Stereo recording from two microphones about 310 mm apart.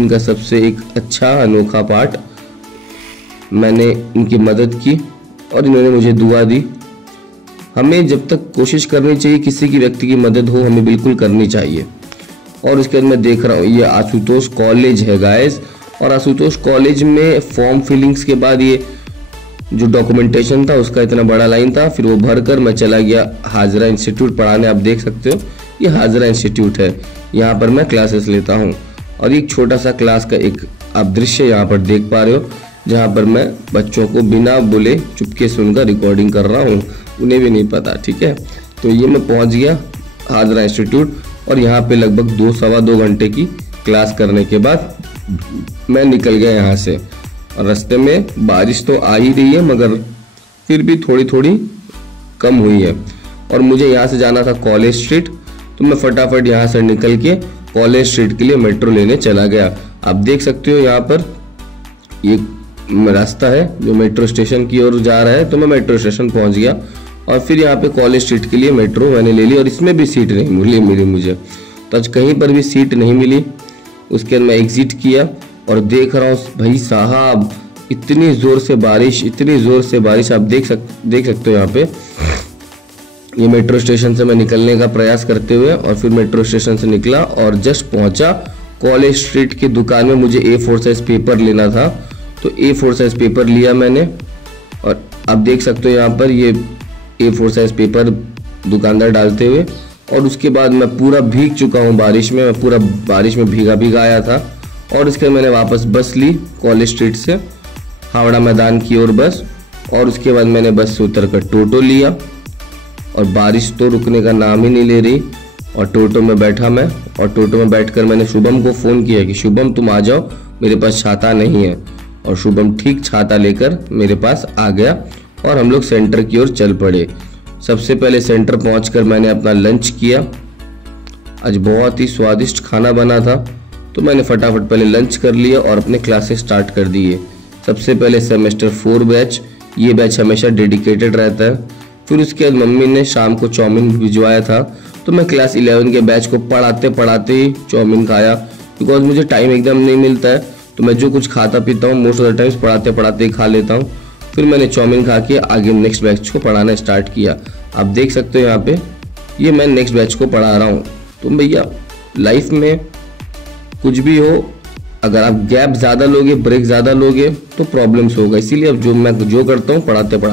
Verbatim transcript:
इनका सबसे एक अच्छा अनोखा पार्ट। मैंने इनकी मदद की और इन्होंने मुझे दुआ दी। हमें जब तक कोशिश करनी चाहिए किसी की व्यक्ति की मदद हो, हमें बिल्कुल करनी चाहिए। और उसके बाद मैं देख रहा हूँ ये आशुतोष कॉलेज है गाइस, और आशुतोष कॉलेज में फॉर्म फिलिंग्स के बाद ये जो डॉक्यूमेंटेशन था उसका इतना बड़ा लाइन था, फिर वो भरकर मैं चला गया हाजरा इंस्टीट्यूट पढ़ाने। आप देख सकते हो ये हाजरा इंस्टीट्यूट है, यहाँ पर मैं क्लासेस लेता हूँ। और एक छोटा सा क्लास का एक आप दृश्य यहाँ पर देख पा रहे हो, जहाँ पर मैं बच्चों को बिना बोले चुपके सुनकर रिकॉर्डिंग कर रहा हूँ, उन्हें भी नहीं पता, ठीक है। तो ये मैं पहुँच गया हाजरा इंस्टीट्यूट, और यहाँ पे लगभग दो सवा दो घंटे की क्लास करने के बाद मैं निकल गया यहाँ से। और रास्ते में बारिश तो आ ही रही है, मगर फिर भी थोड़ी थोड़ी कम हुई है। और मुझे यहाँ से जाना था कॉलेज स्ट्रीट, तो मैं फटाफट यहाँ से निकल के कॉलेज स्ट्रीट के लिए मेट्रो लेने चला गया। आप देख सकते हो यहाँ पर ये रास्ता है जो मेट्रो स्टेशन की ओर जा रहा है, तो मैं मेट्रो स्टेशन पहुँच गया। और फिर यहाँ पे कॉलेज स्ट्रीट के लिए मेट्रो मैंने ले ली, और इसमें भी सीट नहीं मिली मिली मुझे, तो आज कहीं पर भी सीट नहीं मिली। उसके बाद मैं एग्जिट किया और देख रहा हूँ भाई साहब इतनी ज़ोर से बारिश, इतनी ज़ोर से बारिश आप देख सक देख सकते हो यहाँ पे। ये मेट्रो स्टेशन से मैं निकलने का प्रयास करते हुए, और फिर मेट्रो स्टेशन से निकला और जस्ट पहुँचा कॉलेज स्ट्रीट की दुकान में। मुझे ए फोर साइज पेपर लेना था, तो ए फोर साइज पेपर लिया मैंने। और आप देख सकते हो यहाँ पर ये ए फोर साइज पेपर दुकानदार डालते हुए। और उसके बाद मैं पूरा भीग चुका हूँ बारिश में, मैं पूरा बारिश में भीगा भीगा आया था। और इसके बाद मैंने वापस बस ली कॉलेज स्ट्रीट से हावड़ा मैदान की ओर बस, और उसके बाद मैंने बस से उतर कर टोटो लिया। और बारिश तो रुकने का नाम ही नहीं ले रही, और टोटो में बैठा मैं। और टोटो में बैठकर मैंने शुभम को फ़ोन किया कि शुभम तुम आ जाओ, मेरे पास छाता नहीं है। और शुभम ठीक छाता लेकर मेरे पास आ गया, और हम लोग सेंटर की ओर चल पड़े। सबसे पहले सेंटर पहुंचकर मैंने अपना लंच किया। आज बहुत ही स्वादिष्ट खाना बना था, तो मैंने फटाफट पहले लंच कर लिया और अपने क्लासेस स्टार्ट कर दिए। सबसे पहले सेमेस्टर फोर बैच, ये बैच हमेशा डेडिकेटेड रहता है। फिर उसके बाद मम्मी ने शाम को चाउमीन भिजवाया था, तो मैं क्लास इलेवन के बैच को पढ़ाते पढ़ाते ही चाउमीन खाया, बिकॉज मुझे टाइम एकदम नहीं मिलता है। तो मैं जो कुछ खाता पीता हूँ मोस्ट ऑफ द टाइम्स पढ़ाते पढ़ाते ही खा लेता हूँ। फिर मैंने चाउमीन खा के आगे नेक्स्ट बैच को पढ़ाना स्टार्ट किया। आप देख सकते हो यहाँ पे ये मैं नेक्स्ट बैच को पढ़ा रहा हूँ। तो भैया लाइफ में कुछ भी हो, अगर आप गैप ज़्यादा लोगे, ब्रेक ज़्यादा लोगे तो प्रॉब्लम्स होगा। इसीलिए अब जो मैं जो करता हूँ पढ़ाते पढ़ाते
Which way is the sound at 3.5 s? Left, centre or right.
Right.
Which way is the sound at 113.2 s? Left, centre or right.
Right.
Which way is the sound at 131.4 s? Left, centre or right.
Right.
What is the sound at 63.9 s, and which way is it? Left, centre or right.
Speech, right.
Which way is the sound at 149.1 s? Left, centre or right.
Right.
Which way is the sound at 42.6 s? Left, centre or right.
Right.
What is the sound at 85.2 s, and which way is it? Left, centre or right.
A man's voice, right.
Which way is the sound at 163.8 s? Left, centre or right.
Right.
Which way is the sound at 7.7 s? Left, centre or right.
Right.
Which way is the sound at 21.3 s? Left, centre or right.
Right.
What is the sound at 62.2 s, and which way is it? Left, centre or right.
A man's voice, right.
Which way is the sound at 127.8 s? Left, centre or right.
Right.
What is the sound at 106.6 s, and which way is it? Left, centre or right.
Speech, right.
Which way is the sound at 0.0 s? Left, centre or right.
Right.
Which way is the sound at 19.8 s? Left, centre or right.
Right.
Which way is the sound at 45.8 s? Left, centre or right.
Right.